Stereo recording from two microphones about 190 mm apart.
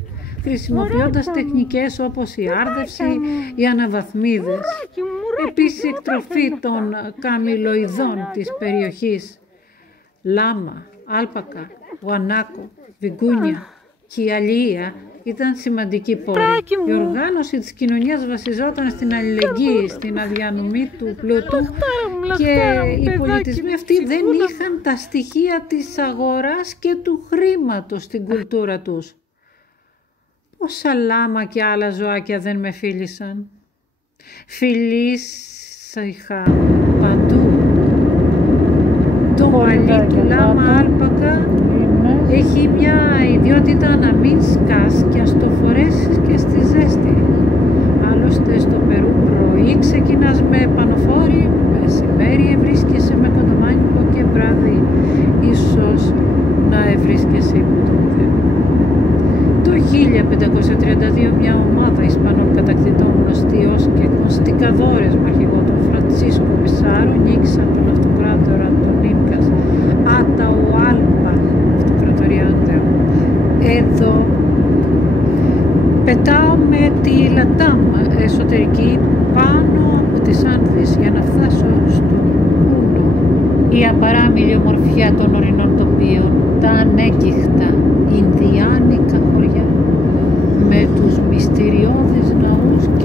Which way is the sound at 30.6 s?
55° left (ahead or behind).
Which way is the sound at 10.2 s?
55° left (ahead or behind).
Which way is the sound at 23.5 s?
50° left (ahead or behind).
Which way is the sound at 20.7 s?
55° left (ahead or behind).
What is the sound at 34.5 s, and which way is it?
Speech, 55° left (ahead or behind).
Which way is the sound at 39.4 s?
55° left (ahead or behind).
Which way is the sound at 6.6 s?
55° left (ahead or behind).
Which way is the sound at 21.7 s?
Centre (ahead or behind).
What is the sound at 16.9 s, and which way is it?
A woman's voice, 50° left (ahead or behind).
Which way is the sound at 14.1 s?
55° left (ahead or behind).